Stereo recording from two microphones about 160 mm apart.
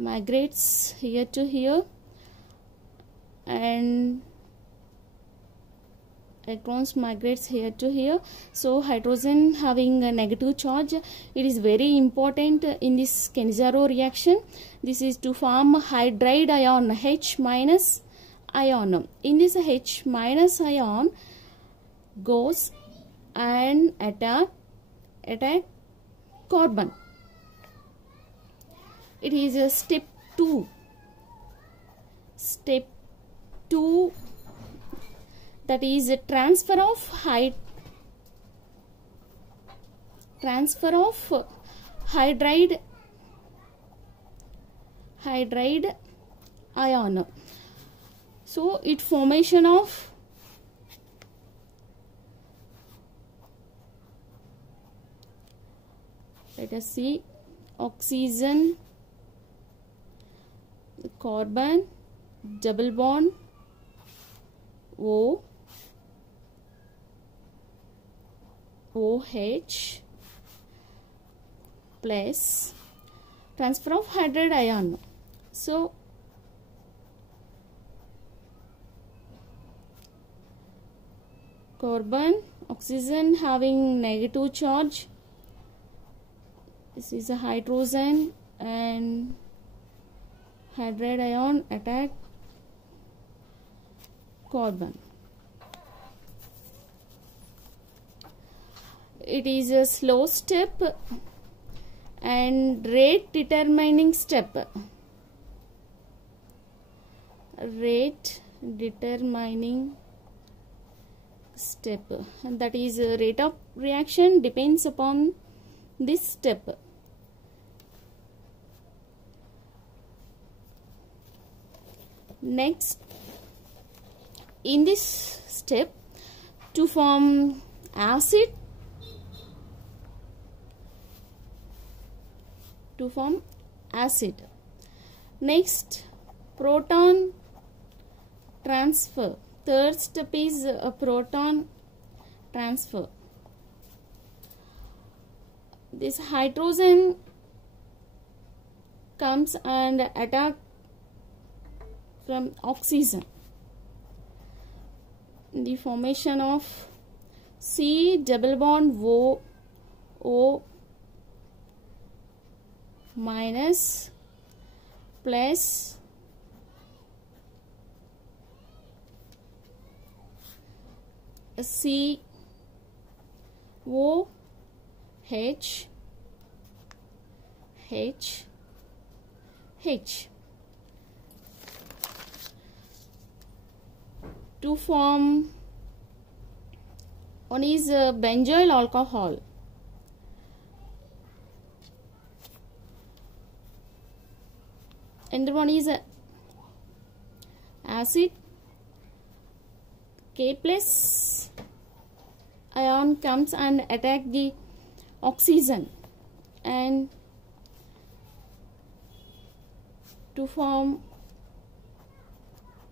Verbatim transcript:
migrates here to here, and electrons migrates here to here. So hydrogen having a negative charge, it is very important in this Cannizzaro reaction. This is to form hydride ion H minus ion. In this H minus ion goes and attack attack carbon. It is a step two. Step two, that is a transfer of hyd transfer of hydride hydride ion. So it formation of let us see oxygen, carbon, double bond O, OH plus transfer of hydride ion. So carbon, oxygen having negative charge. This is a hydrogen and hydride ion attack carbon. It is a slow step and rate determining step. Rate determining step, and that is uh, rate of reaction depends upon this step. Next, in this step, to form acid, to form acid. Next, proton transfer. Third step is a proton transfer. This hydrogen comes and attack from oxygen. The formation of C double bond O, O minus plus C O H H H to form one is uh, benzoyl alcohol. And one is uh, acid. K plus ion comes and attack the oxygen, and to form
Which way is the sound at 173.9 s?
40° right (ahead or behind).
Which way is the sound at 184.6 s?
45° right (ahead or behind).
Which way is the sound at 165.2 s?
45° right (ahead or behind).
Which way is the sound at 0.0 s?
45° right (ahead or behind).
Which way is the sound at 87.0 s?
40° right (ahead or behind).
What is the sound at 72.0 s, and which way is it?
A woman's voice, 45° right (ahead or behind).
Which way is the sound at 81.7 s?
45° right (ahead or behind).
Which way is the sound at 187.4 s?
45° right (ahead or behind).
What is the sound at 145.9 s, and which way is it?
Speech, 40° right (ahead or behind).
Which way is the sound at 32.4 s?
45° right (ahead or behind).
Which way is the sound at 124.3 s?
40° right (ahead or behind).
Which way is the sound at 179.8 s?
45° right (ahead or behind).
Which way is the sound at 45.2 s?
50° right (ahead or behind).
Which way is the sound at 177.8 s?
45° right (ahead or behind).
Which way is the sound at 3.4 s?
45° right (ahead or behind).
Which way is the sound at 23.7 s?
50° right (ahead or behind).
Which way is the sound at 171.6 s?
40° right (ahead or behind).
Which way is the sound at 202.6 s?
40° right (ahead or behind).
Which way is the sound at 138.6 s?
45° right (ahead or behind).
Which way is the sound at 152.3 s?
40° right (ahead or behind).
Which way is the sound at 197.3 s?
45° right (ahead or behind).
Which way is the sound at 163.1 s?
45° right (ahead or behind).